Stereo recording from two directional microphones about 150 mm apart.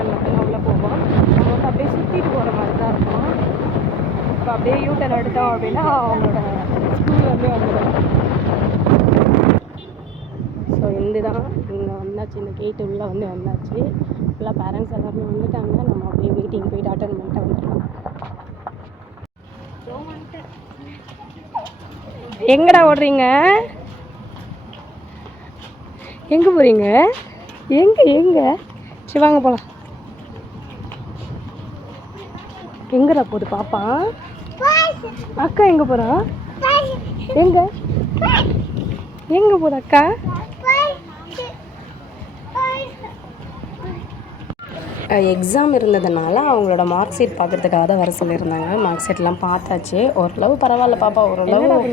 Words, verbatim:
மட்டும்தான் உள்ளே போவோம். நம்ம வந்து அப்படியே சுற்றிட்டு போகிற மாதிரி தான் இருக்கும். இப்போ அப்படியே யூட்டன் எடுத்தோம் அப்படின்னா அவங்களோட ஸ்கூல் வந்து வந்துடும். ஸோ இந்த தான் இங்கே வந்தாச்சு, இந்த கேட்டு உள்ளே வந்து வந்தாச்சு. ஃபுல்லாக பேரண்ட்ஸ் எல்லாருமே வந்துட்டாங்க. நம்ம அப்படியே மீட்டிங் போய்ட்டு அட்டன் பண்ணிட்டு வந்துடலாம். எங்கடா ஓடுறீங்க? எங்கே போகிறீங்க? எங்கே எங்கே சரி வாங்க போகலாம். எங்கடா போகுது பாப்பா? அக்கா எங்கே போகிறா? எங்கே எங்கே போகுது அக்கா? எக்ஸாம் இருந்ததுனால அவங்களோட மார்க் ஷீட் பார்க்குறதுக்காக தான் வர சொல்லியிருந்தாங்க. மார்க் ஷீட்லாம் பார்த்தாச்சு. ஓரளவு பரவாயில்ல பாப்பா, ஓரளவு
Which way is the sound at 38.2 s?
30° left (ahead or behind).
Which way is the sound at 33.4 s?
5° left (ahead or behind).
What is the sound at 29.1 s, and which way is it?
A woman's voice, 15° left (ahead or behind).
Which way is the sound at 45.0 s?
75° left (ahead or behind).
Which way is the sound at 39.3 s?
15° left (ahead or behind).